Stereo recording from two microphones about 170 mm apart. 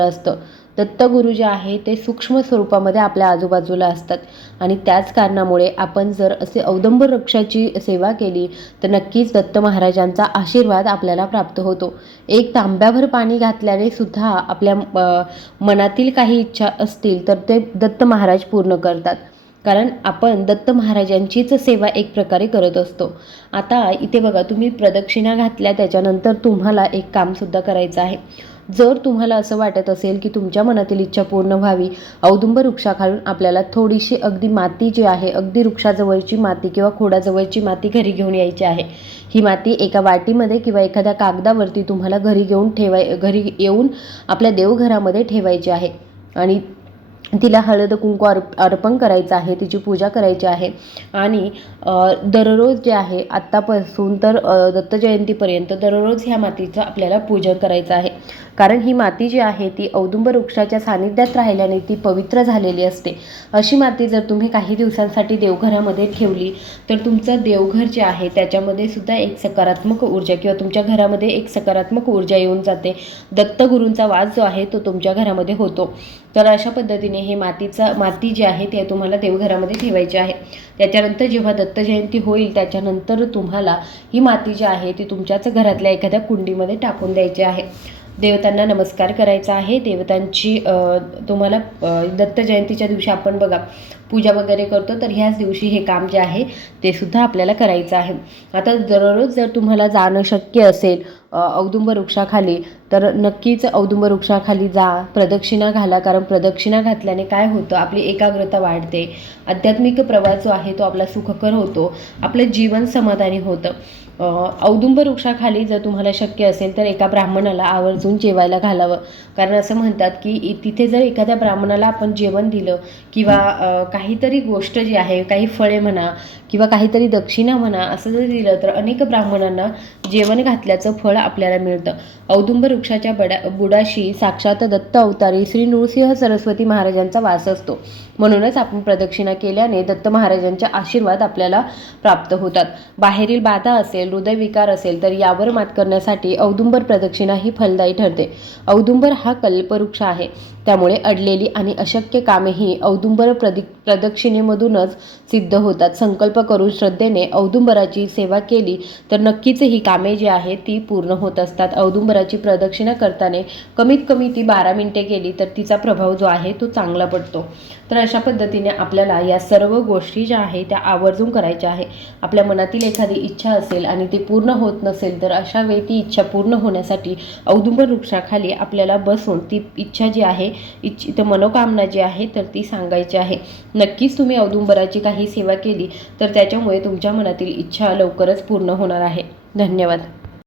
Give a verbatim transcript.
असतं. दत्तगुरू जे आहे ते सूक्ष्म स्वरूपामध्ये आपल्या आजूबाजूला असतात आणि त्याच कारणामुळे आपण जर असे औदुंबर वृक्षाची सेवा केली तर नक्कीच दत्त महाराजांचा आशीर्वाद आपल्याला प्राप्त होतो. एक तांब्याभर पाणी घातल्याने सुद्धा आपल्या मनातील काही इच्छा असतील तर ते दत्त महाराज पूर्ण करतात, कारण आपण दत्त महाराजांचीच सेवा एक प्रकारे करत असतो. आता इथे बघा, तुम्ही प्रदक्षिणा घातल्या त्याच्यानंतर तुम्हाला एक कामसुद्धा करायचं आहे. जर तुम्हाला असं वाटत असेल की तुमच्या मनातील इच्छा पूर्ण व्हावी, औदुंबर वृक्षाखालून आपल्याला थोडीशी अगदी माती जी आहे, अगदी वृक्षाजवळची माती किंवा खोडाजवळची माती घरी घेऊन यायची आहे. ही माती एका वाटीमध्ये किंवा एखाद्या कागदावरती तुम्हाला घरी घेऊन ठेवाय घरी येऊन आपल्या देवघरामध्ये ठेवायची आहे आणि तिला हळद कुंकू अर्प अर्पण करायचं आहे, तिची पूजा करायची आहे. आणि दररोज जे आहे आत्तापासून तर दत्त जयंतीपर्यंत दररोज ह्या मातीचं आपल्याला पूजन करायचं आहे, कारण ही माती जी आहे ती औदुंबर वृक्षाच्या सानिध्यात राहिल्याने ती पवित्र झालेली असते. अशी माती जर तुम्ही काही दिवसांसाठी देवघरामध्ये ठेवली तर तुमचं देवघर जे आहे त्याच्यामध्ये सुद्धा एक सकारात्मक ऊर्जा किंवा तुमच्या घरामध्ये एक सकारात्मक ऊर्जा येऊन जाते. दत्तगुरूंचा वास जो आहे तो तुमच्या घरामध्ये होतो. तर अशा पद्धतीने हे मातीचा माती जी आहे ते तुम्हाला देवघरामध्ये ठेवायची आहे. त्याच्यानंतर जेव्हा दत्त जयंती होईल त्याच्यानंतर तुम्हाला ही माती जी आहे ती तुमच्याच घरातल्या एखाद्या कुंडीमध्ये टाकून द्यायची आहे. देवतांना नमस्कार करायचा आहे. देवतांची तुम्हाला दत्त जयंतीच्या दिवशी आपण बघा पूजा वगैरे करतो, तर ह्याच दिवशी हे काम जे आहे ते सुद्धा आपल्याला करायचं आहे. आता दररोज जर तुम्हाला जाणं शक्य असेल औदुंबर वृक्षाखाली तर नक्कीच औदुंबर वृक्षाखाली जा, प्रदक्षिणा घाला, कारण प्रदक्षिणा घातल्याने काय होतं, आपली एकाग्रता वाढते, आध्यात्मिक प्रवास जो आहे तो आपला सुखकर होतो, आपलं जीवन समाधानी होतं. औदुंबर वृक्षाखाली जर तुम्हाला शक्य असेल तर एका ब्राह्मणाला आवर्जून जेवायला घालावं, कारण असं म्हणतात की तिथे जर एखाद्या ब्राह्मणाला आपण जेवण दिलं किंवा काहीतरी गोष्ट जी आहे, काही फळे म्हणा किंवा काहीतरी दक्षिणा म्हणा असं जर दिलं तर अनेक ब्राह्मणांना जेवण घातल्याचं फळ आपल्याला मिळतं. औदुंबर वृक्षाच्या बडा बुडाशी साक्षात दत्त अवतारी श्री नृसिंह सरस्वती महाराजांचा वास असतो. म्हणूनच आपण प्रदक्षिणा केल्याने दत्त महाराजांचे आशीर्वाद आपल्याला प्राप्त होतात. बाहेरील बाधा असेल, हृदयविकार असेल तर यावर मात करण्यासाठी औदुंबर प्रदक्षिणा ही फलदायी ठरते. औदुंबर हा कल्पवृक्ष आहे, त्यामुळे अडलेली आणि अशक्य कामेही औदुंबर प्रदि प्रदक्षिणेमधूनच सिद्ध होतात. संकल्प करून श्रद्धेने औदुंबराची सेवा केली तर नक्कीच ही कामे जी आहेत ती पूर्ण होत असतात. औदुंबराची प्रदक्षिणा करताना कमीत कमी ती बारा मिनिटे केली तर तिचा प्रभाव जो आहे तो चांगला पडतो. तर अशा पद्धतीने आपल्याला या सर्व गोष्टी ज्या आहेत त्या आवर्जून करायच्या आहे. आपल्या मनातील एखादी इच्छा असेल आणि ती पूर्ण होत नसेल तर अशा वेळी ती इच्छा पूर्ण होण्यासाठी औदुंबर वृक्षाखाली आपल्याला बसून ती इच्छा जी आहे, इच्छित मनोकामना जी आहे तर ती सांगायची आहे. नक्कीच तुम्ही औदुंबराची काही सेवा केली तर त्याच्यामुळे तुमच्या मनातील इच्छा लवकरच पूर्ण होणार आहे. धन्यवाद.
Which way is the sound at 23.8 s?
35° right (ahead or behind).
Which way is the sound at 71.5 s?
40° right (ahead or behind).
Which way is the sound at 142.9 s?
30° right (ahead or behind).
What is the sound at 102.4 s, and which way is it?
A woman's voice, 10° right (ahead or behind).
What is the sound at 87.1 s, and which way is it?
A woman's voice, 55° right (ahead or behind).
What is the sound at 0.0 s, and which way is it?
A woman's voice, 25° right (ahead or behind).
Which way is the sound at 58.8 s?
5° right (ahead or behind).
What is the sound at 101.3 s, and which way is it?
A woman's voice, 20° right (ahead or behind).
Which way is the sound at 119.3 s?
40° right (ahead or behind).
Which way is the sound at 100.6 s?
Centre (ahead or behind).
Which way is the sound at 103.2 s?
30° right (ahead or behind).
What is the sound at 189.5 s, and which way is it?
A woman's voice, 25° right (ahead or behind).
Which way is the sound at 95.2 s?
50° right (ahead or behind).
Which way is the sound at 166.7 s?
35° right (ahead or behind).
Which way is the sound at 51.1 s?
35° right (ahead or behind).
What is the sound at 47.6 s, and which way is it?
A woman's voice, 15° right (ahead or behind).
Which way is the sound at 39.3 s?
25° right (ahead or behind).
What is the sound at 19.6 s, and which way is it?
A woman's voice, 30° right (ahead or behind).